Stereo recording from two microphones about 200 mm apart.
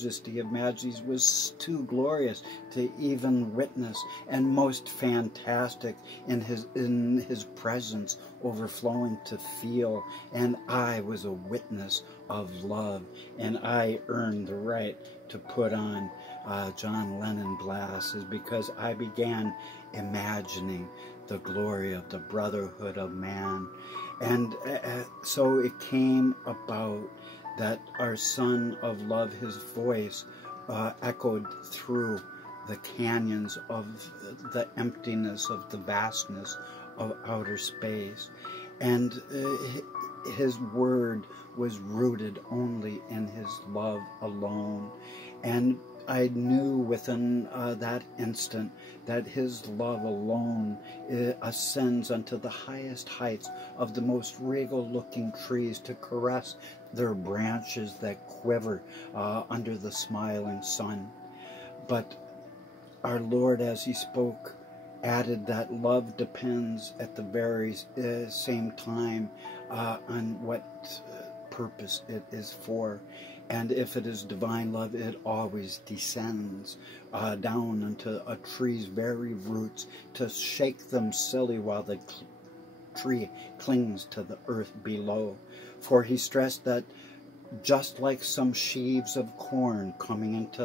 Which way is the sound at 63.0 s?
15° left (ahead or behind).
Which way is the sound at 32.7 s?
20° left (ahead or behind).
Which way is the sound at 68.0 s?
15° left (ahead or behind).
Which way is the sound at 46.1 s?
20° left (ahead or behind).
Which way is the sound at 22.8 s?
15° left (ahead or behind).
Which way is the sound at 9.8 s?
20° left (ahead or behind).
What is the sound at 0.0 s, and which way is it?
Speech, 20° left (ahead or behind).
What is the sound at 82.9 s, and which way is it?
Speech, 20° left (ahead or behind).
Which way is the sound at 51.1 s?
20° left (ahead or behind).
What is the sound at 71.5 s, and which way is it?
Speech, 20° left (ahead or behind).